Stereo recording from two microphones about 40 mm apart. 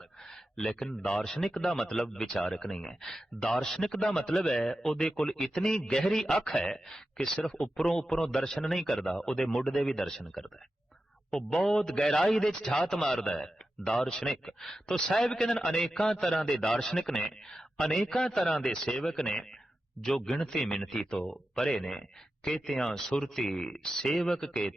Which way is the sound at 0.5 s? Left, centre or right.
Centre.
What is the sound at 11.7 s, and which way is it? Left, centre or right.
Speech, centre.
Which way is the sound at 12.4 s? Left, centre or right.
Centre.